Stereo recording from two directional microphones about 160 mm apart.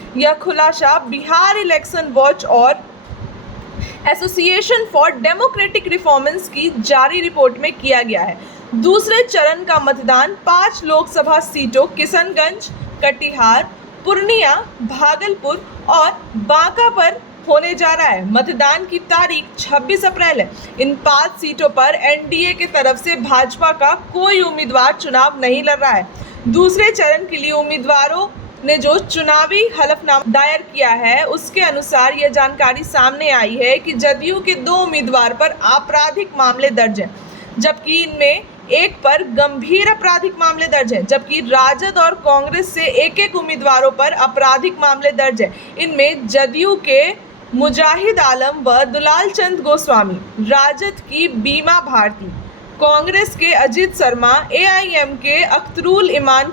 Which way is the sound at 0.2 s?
35° left (ahead or behind).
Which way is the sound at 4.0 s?
40° left (ahead or behind).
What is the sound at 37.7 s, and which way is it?
Speech, 45° left (ahead or behind).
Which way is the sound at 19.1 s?
45° left (ahead or behind).